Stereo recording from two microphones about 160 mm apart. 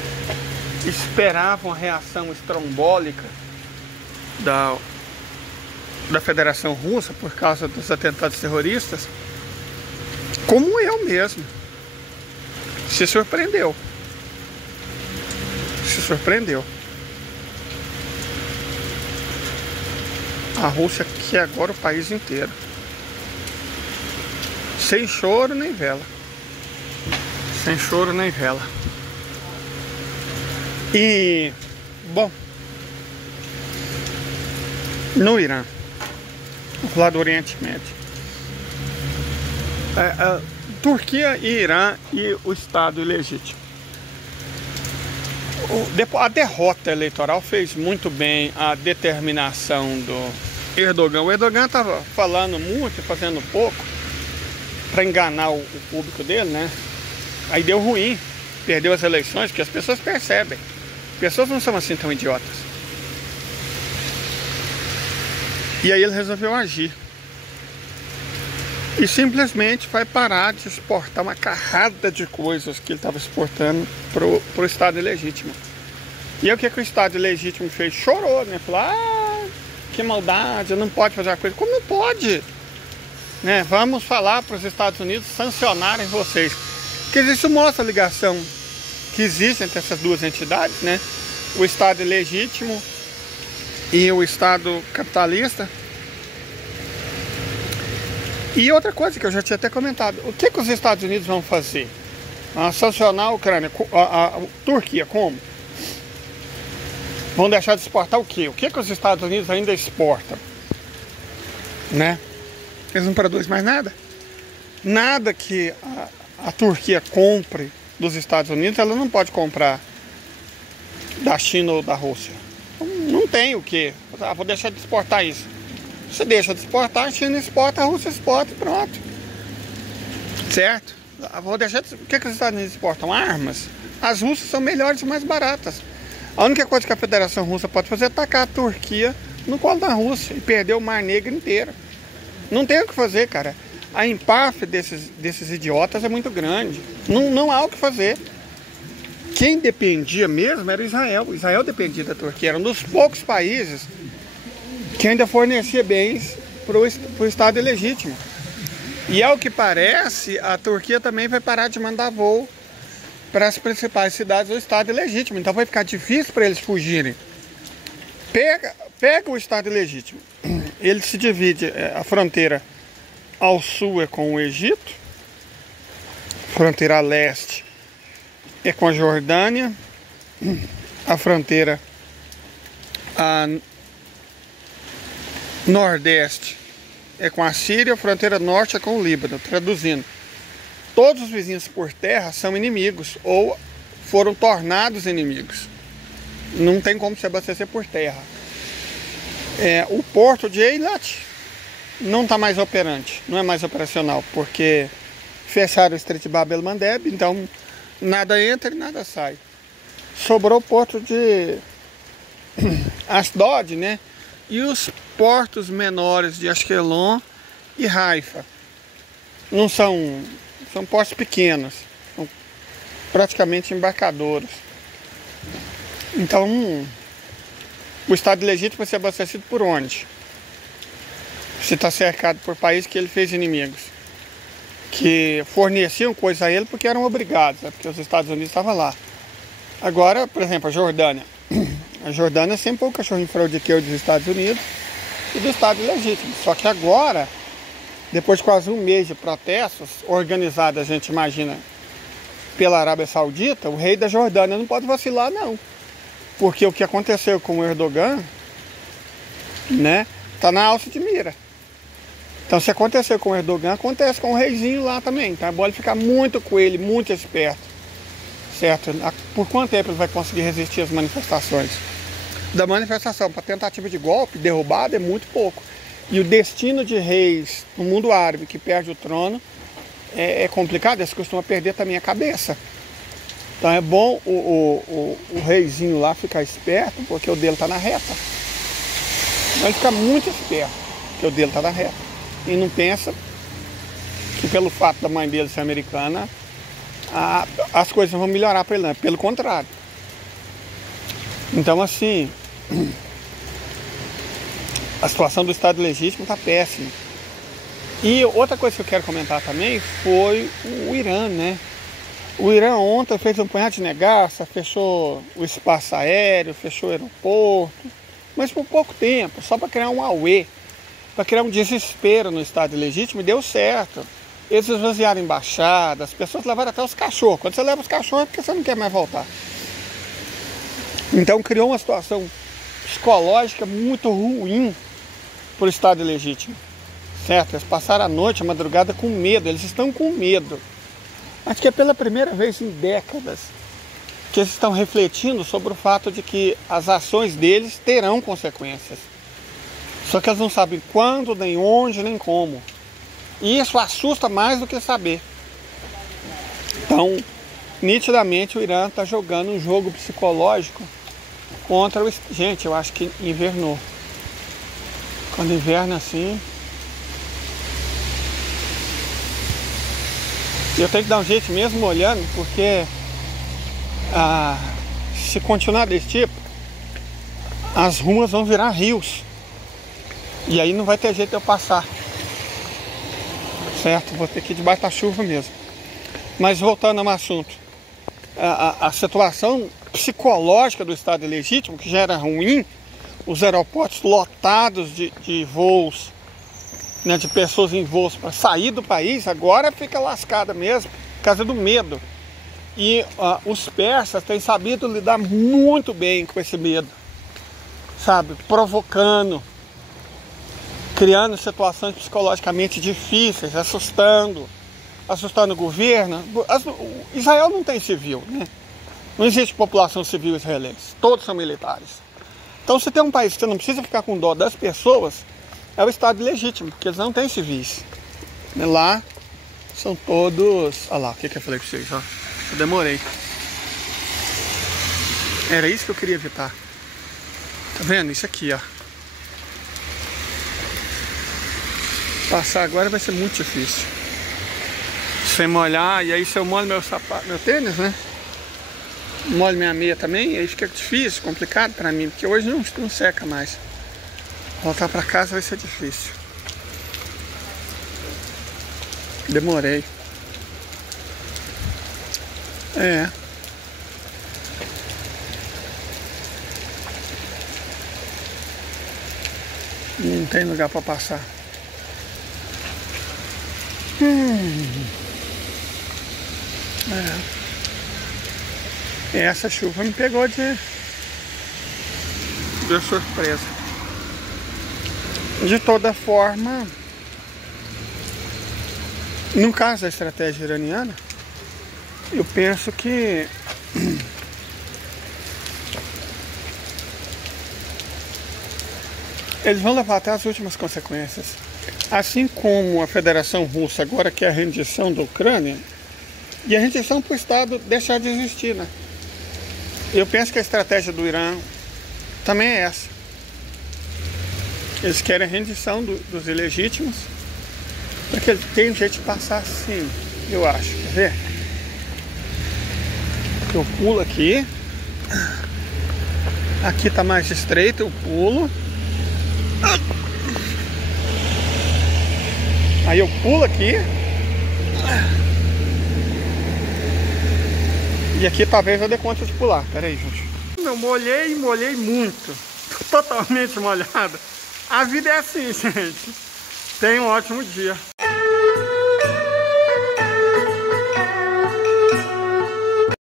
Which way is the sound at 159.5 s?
25° right (ahead or behind).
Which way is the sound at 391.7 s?
5° left (ahead or behind).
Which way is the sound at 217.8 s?
10° right (ahead or behind).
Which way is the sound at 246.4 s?
5° right (ahead or behind).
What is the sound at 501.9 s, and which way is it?
Speech, 5° left (ahead or behind).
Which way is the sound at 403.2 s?
5° left (ahead or behind).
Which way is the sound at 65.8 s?
20° left (ahead or behind).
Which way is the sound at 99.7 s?
10° left (ahead or behind).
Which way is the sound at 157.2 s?
20° left (ahead or behind).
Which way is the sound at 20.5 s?
5° left (ahead or behind).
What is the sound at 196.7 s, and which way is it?
Speech, 5° right (ahead or behind).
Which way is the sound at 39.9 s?
25° right (ahead or behind).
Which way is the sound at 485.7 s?
15° left (ahead or behind).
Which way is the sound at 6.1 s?
15° left (ahead or behind).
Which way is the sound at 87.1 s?
35° left (ahead or behind).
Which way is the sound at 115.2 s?
20° left (ahead or behind).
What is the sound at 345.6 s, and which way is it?
Speech, centre (ahead or behind).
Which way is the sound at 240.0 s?
5° right (ahead or behind).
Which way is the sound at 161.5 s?
15° right (ahead or behind).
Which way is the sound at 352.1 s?
5° left (ahead or behind).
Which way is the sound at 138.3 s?
15° left (ahead or behind).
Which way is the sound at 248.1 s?
30° left (ahead or behind).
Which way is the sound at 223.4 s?
20° left (ahead or behind).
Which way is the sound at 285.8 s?
20° left (ahead or behind).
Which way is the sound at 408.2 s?
5° left (ahead or behind).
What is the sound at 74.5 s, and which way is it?
Speech, 5° left (ahead or behind).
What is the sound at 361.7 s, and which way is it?
Speech, 5° right (ahead or behind).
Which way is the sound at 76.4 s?
Centre (ahead or behind).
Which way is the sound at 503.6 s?
40° left (ahead or behind).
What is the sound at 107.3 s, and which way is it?
Speech, 10° left (ahead or behind).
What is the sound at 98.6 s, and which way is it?
Speech, 25° left (ahead or behind).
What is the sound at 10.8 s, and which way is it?
Speech, 15° left (ahead or behind).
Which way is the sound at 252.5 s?
15° left (ahead or behind).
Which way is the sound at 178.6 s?
5° left (ahead or behind).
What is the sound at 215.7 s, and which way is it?
Speech, 20° right (ahead or behind).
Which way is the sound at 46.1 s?
Centre (ahead or behind).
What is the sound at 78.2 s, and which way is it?
Speech, 25° left (ahead or behind).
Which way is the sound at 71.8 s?
35° left (ahead or behind).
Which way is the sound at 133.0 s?
Centre (ahead or behind).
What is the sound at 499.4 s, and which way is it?
Speech, 15° left (ahead or behind).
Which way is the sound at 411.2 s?
15° left (ahead or behind).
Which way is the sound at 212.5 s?
30° left (ahead or behind).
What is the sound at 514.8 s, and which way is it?
Speech, 25° left (ahead or behind).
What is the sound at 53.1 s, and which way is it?
Speech, 20° left (ahead or behind).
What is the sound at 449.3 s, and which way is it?
Speech, 20° right (ahead or behind).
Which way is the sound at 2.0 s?
35° right (ahead or behind).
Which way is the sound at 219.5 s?
Centre (ahead or behind).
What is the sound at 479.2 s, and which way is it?
Speech, 20° left (ahead or behind).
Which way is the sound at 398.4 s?
25° right (ahead or behind).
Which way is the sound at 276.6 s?
25° left (ahead or behind).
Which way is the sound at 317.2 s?
30° left (ahead or behind).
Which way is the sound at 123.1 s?
Centre (ahead or behind).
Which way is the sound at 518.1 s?
25° left (ahead or behind).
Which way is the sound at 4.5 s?
10° right (ahead or behind).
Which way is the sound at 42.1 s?
25° left (ahead or behind).